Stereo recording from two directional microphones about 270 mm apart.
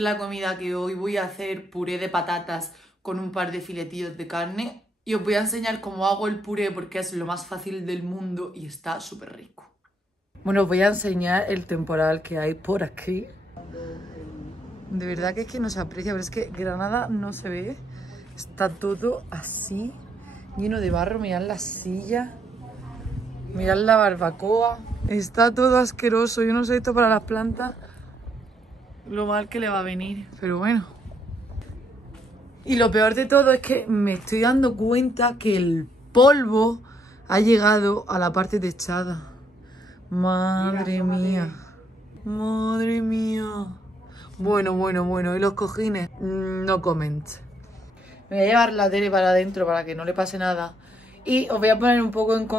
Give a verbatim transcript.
La comida que hoy voy a hacer puré de patatas con un par de filetillos de carne y os voy a enseñar cómo hago el puré porque es lo más fácil del mundo y está súper rico. Bueno, os voy a enseñar el temporal que hay por aquí. De verdad que es que no se aprecia, pero es que Granada no se ve. Está todo así, lleno de barro. Mirad la silla, mirad la barbacoa. Está todo asqueroso. Yo no sé esto para las plantas lo mal que le va a venir, pero bueno. Y lo peor de todo es que me estoy dando cuenta que el polvo ha llegado a la parte techada. Madre mía. Madre mía. Bueno, bueno, bueno. ¿Y los cojines? No comment. Me voy a llevar la tele para adentro para que no le pase nada. Y os voy a poner un poco en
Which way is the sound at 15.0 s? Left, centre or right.
Centre.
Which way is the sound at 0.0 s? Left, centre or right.
Centre.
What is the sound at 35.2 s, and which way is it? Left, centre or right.
Speech, left.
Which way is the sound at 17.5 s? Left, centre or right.
Centre.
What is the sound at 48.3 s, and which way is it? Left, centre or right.
Speech, centre.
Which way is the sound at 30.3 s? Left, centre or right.
Centre.